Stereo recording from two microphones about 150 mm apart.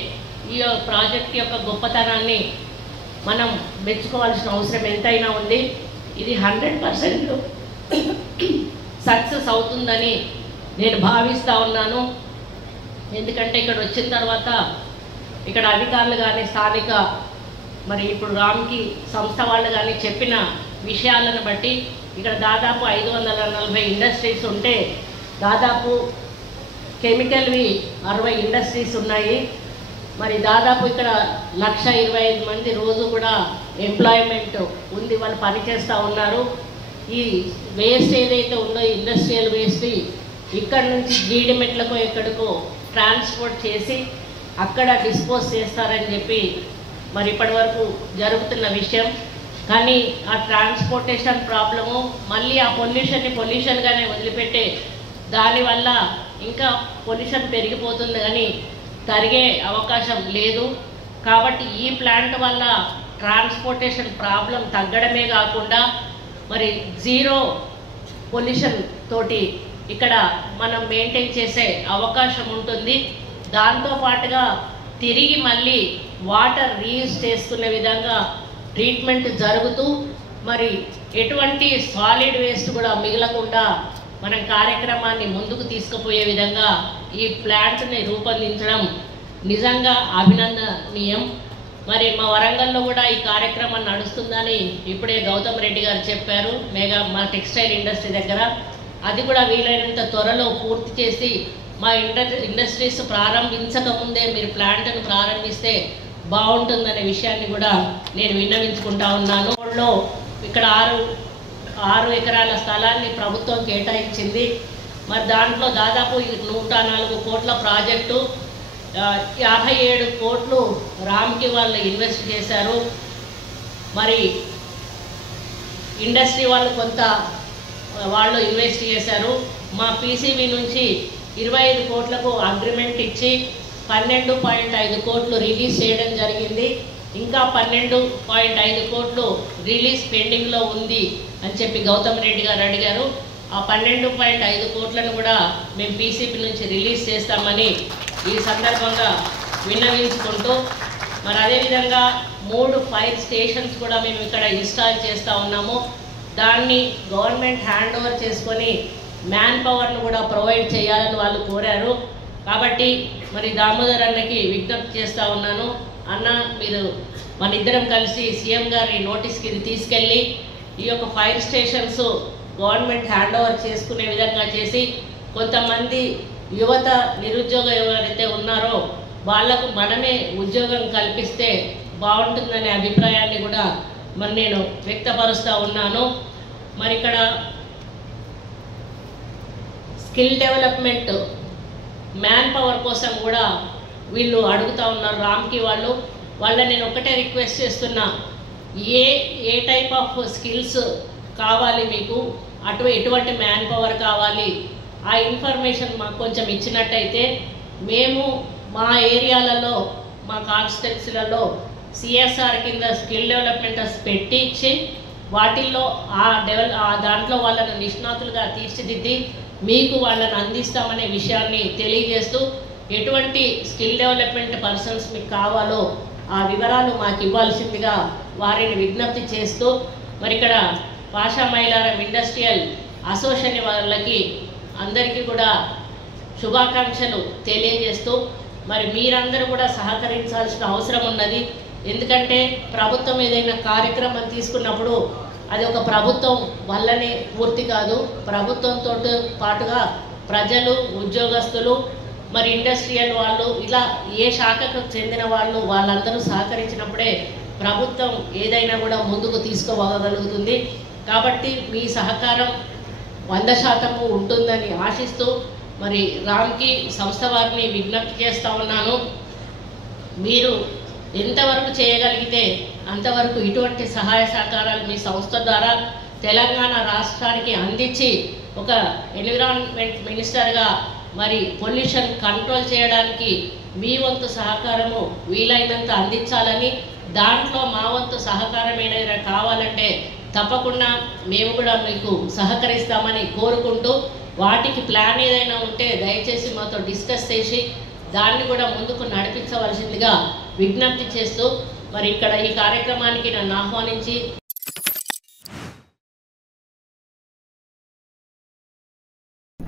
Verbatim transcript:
ఈ ప్రాజెక్ట్ యొక్క గొప్పతనాన్ని మనం మెచ్చుకోవాల్సిన అవసరం ఎంతైనా ఉంది. ఇది హండ్రెడ్ పర్సెంట్ సక్సెస్ అవుతుందని నేను భావిస్తూ ఉన్నాను. ఎందుకంటే ఇక్కడ వచ్చిన తర్వాత ఇక్కడ అధికారులు కానీ స్థానిక మరి ఇప్పుడు రామ్కి సంస్థ వాళ్ళు కానీ చెప్పిన విషయాలను బట్టి ఇక్కడ దాదాపు ఐదు వందల నలభై ఇండస్ట్రీస్ ఉంటే దాదాపు కెమికల్వి అరవై ఇండస్ట్రీస్ ఉన్నాయి. మరి దాదాపు ఇక్కడ లక్ష ఇరవై ఐదు మంది రోజు కూడా ఎంప్లాయ్మెంట్ ఉంది, వాళ్ళు పనిచేస్తూ ఉన్నారు. ఈ వేస్ట్ ఏదైతే ఉందో ఇండస్ట్రియల్ వేస్ట్ ఇక్కడ నుంచి జీడిమెట్లకో ఎక్కడికో ట్రాన్స్పోర్ట్ చేసి అక్కడ డిస్పోజ్ చేస్తారని చెప్పి మరి ఇప్పటి వరకు జరుగుతున్న విషయం. కానీ ఆ ట్రాన్స్పోర్టేషన్ ప్రాబ్లము మళ్ళీ ఆ పొల్యూషన్ని పొల్యూషన్గానే వదిలిపెట్టే దానివల్ల ఇంకా పొల్యూషన్ పెరిగిపోతుంది కానీ తరిగే అవకాశం లేదు. కాబట్టి ఈ ప్లాంట్ వల్ల ట్రాన్స్పోర్టేషన్ ప్రాబ్లం తగ్గడమే కాకుండా మరి జీరో పొల్యూషన్ తోటి ఇక్కడ మనం మెయింటైన్ చేసే అవకాశం ఉంటుంది. దాంతోపాటుగా తిరిగి మళ్ళీ వాటర్ రీయూజ్ చేసుకునే విధంగా ట్రీట్మెంట్ జరుగుతూ మరి ఎటువంటి సాలిడ్ వేస్ట్ కూడా మిగలకుండా మనం కార్యక్రమాన్ని ముందుకు తీసుకుపోయే విధంగా ఈ ప్లాంట్ని రూపొందించడం నిజంగా అభినందనీయం. మరి మా వరంగల్లో కూడా ఈ కార్యక్రమం నడుస్తుందని ఇప్పుడే గౌతమ్ రెడ్డి గారు చెప్పారు, మెగా మా టెక్స్టైల్ ఇండస్ట్రీ దగ్గర. అది కూడా వీలైనంత త్వరలో పూర్తి చేసి మా ఇండస్ట్రీస్ ప్రారంభించకముందే మీరు ప్లాంట్ను ప్రారంభిస్తే బాగుంటుందనే విషయాన్ని కూడా నేను విన్నవించుకుంటా ఉన్నాను. ఇక్కడ ఆరు ఆరు ఎకరాల స్థలాన్ని ప్రభుత్వం కేటాయించింది. మరి దాంట్లో దాదాపు నూట నాలుగు కోట్ల ప్రాజెక్టు, యాభై ఏడు కోట్లు రామ్కి వాళ్ళు ఇన్వెస్ట్ చేశారు. మరి ఇండస్ట్రీ వాళ్ళు కొంత వాళ్ళు ఇన్వెస్ట్ చేశారు. మా పీసీబీ నుంచి ఇరవై ఐదు కోట్లకు అగ్రిమెంట్ ఇచ్చి పన్నెండు పాయింట్ ఐదు కోట్లు రిలీజ్ చేయడం జరిగింది. ఇంకా పన్నెండు పాయింట్ ఐదు కోట్లు రిలీజ్ పెండింగ్లో ఉంది అని చెప్పి గౌతమ్ రెడ్డి గారు అడిగారు. ఆ పన్నెండు పాయింట్ ఐదు కోట్లను కూడా మేము పీసీబీ నుంచి రిలీజ్ చేస్తామని ఈ సందర్భంగా విన్నవించుకుంటూ మరి అదేవిధంగా మూడు ఫైర్ స్టేషన్స్ కూడా మేము ఇక్కడ ఇన్స్టాల్ చేస్తూ ఉన్నాము. దాన్ని గవర్నమెంట్ హ్యాండ్ ఓవర్ చేసుకొని మ్యాన్ పవర్ను కూడా ప్రొవైడ్ చేయాలని వాళ్ళు కోరారు. కాబట్టి మరి దామోదర్ అన్నకి విజ్ఞప్తి చేస్తూ ఉన్నాను, అన్న మీరు మన ఇద్దరం కలిసి సీఎం గారి నోటీస్కి ఇది తీసుకెళ్ళి ఈ యొక్క fire stations government hand over చేసుకునే విధంగా చేసి కొంతమంది యువత నిరుద్యోగ ఎవరైతే ఉన్నారో వాళ్లకు మనమే ఉద్యోగం కల్పిస్తే బాగుంటుందనే అభిప్రాయాన్ని కూడా మరి నేను వ్యక్తపరుస్తూ ఉన్నాను. మరి ఇక్కడ స్కిల్ డెవలప్మెంట్ మ్యాన్ పవర్ కోసం కూడా వీళ్ళు అడుగుతూ ఉన్నారు రామ్కి వాళ్ళు. వాళ్ళని నేను ఒకటే రిక్వెస్ట్ చేస్తున్నా, ఏ ఏ టైప్ ఆఫ్ స్కిల్స్ కావాలి మీకు, అటు ఎటువంటి మ్యాన్ పవర్ కావాలి, ఆ ఇన్ఫర్మేషన్ మాకు కొంచెం ఇచ్చినట్టయితే మేము మా ఏరియాలలో మా కాన్స్టిట్యున్సీలలో సిఎస్ఆర్ కింద స్కిల్ డెవలప్మెంటర్స్ పెట్టించి వాటిల్లో ఆ డెవల దాంట్లో వాళ్ళను నిష్ణాతులుగా తీర్చిదిద్ది మీకు వాళ్ళని అందిస్తామనే విషయాన్ని తెలియజేస్తూ ఎటువంటి స్కిల్ డెవలప్మెంట్ పర్సన్స్ మీకు కావాలో ఆ వివరాలు మాకు ఇవ్వాల్సిందిగా వారిని విజ్ఞప్తి చేస్తూ మరి ఇక్కడ పాషా మైలారం ఇండస్ట్రియల్ అసోసియేషన్ వాళ్ళకి అందరికీ కూడా శుభాకాంక్షలు తెలియజేస్తూ మరి మీరందరూ కూడా సహకరించాల్సిన అవసరం ఉన్నది. ఎందుకంటే ప్రభుత్వం ఏదైనా కార్యక్రమం తీసుకున్నప్పుడు అది ఒక ప్రభుత్వం వల్లనే పూర్తి కాదు, ప్రభుత్వంతో పాటుగా ప్రజలు, ఉద్యోగస్తులు, మరి ఇండస్ట్రియల్ వాళ్ళు, ఇలా ఏ శాఖకు చెందిన వాళ్ళు వాళ్ళందరూ సహకరించినప్పుడే ప్రభుత్వం ఏదైనా కూడా ముందుకు తీసుకోగలుగుతుంది. కాబట్టి మీ సహకారం వంద శాతము ఉంటుందని ఆశిస్తూ మరి రామ్కి సంస్థ వారిని విజ్ఞప్తి చేస్తూ ఉన్నాను, మీరు ఎంతవరకు చేయగలిగితే అంతవరకు ఇటువంటి సహాయ సహకారాలు మీ సంస్థ ద్వారా తెలంగాణ రాష్ట్రానికి అందించి ఒక ఎన్విరాన్మెంట్ మినిస్టర్గా మరి పొల్యూషన్ కంట్రోల్ చేయడానికి మీ వంతు సహకారము వీలైనంత అందించాలని, దాంట్లో మా వంతు సహకారం ఏదైనా కావాలంటే తప్పకుండా మేము కూడా మీకు సహకరిస్తామని కోరుకుంటూ వాటికి ప్లాన్ ఏదైనా ఉంటే దయచేసి మాతో డిస్కస్ చేసి దాన్ని కూడా ముందుకు నడిపించవలసిందిగా విజ్ఞప్తి చేస్తూ మరి ఇక్కడ ఈ కార్యక్రమానికి నన్ను ఆహ్వానించి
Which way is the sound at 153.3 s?
30° left (ahead or behind).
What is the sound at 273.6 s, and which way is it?
A woman's voice, 35° left (ahead or behind).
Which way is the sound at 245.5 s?
30° left (ahead or behind).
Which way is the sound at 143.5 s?
30° left (ahead or behind).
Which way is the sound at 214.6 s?
35° left (ahead or behind).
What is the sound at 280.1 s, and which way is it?
A woman's voice, 35° left (ahead or behind).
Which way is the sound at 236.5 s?
35° left (ahead or behind).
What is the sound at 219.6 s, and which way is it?
A woman's voice, 35° left (ahead or behind).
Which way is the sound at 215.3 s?
35° left (ahead or behind).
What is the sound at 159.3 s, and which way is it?
A woman's voice, 30° left (ahead or behind).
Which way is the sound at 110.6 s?
30° left (ahead or behind).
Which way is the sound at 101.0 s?
35° left (ahead or behind).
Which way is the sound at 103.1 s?
35° left (ahead or behind).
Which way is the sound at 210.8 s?
35° left (ahead or behind).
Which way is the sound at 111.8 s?
30° left (ahead or behind).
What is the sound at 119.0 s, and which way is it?
A man's voice, 30° left (ahead or behind).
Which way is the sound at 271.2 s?
35° left (ahead or behind).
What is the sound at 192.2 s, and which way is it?
A woman's voice, 35° left (ahead or behind).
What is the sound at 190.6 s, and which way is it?
A woman's voice, 35° left (ahead or behind).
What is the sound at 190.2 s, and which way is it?
A man's voice, 35° left (ahead or behind).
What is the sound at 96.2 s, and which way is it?
A man's voice, 30° left (ahead or behind).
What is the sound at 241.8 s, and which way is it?
A woman's voice, 35° left (ahead or behind).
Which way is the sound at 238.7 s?
35° left (ahead or behind).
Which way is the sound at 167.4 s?
35° left (ahead or behind).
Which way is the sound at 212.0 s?
35° left (ahead or behind).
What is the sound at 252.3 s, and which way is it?
A woman's voice, 35° left (ahead or behind).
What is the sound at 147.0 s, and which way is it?
A woman's voice, 35° left (ahead or behind).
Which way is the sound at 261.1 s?
35° left (ahead or behind).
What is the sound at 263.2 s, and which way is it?
A woman's voice, 35° left (ahead or behind).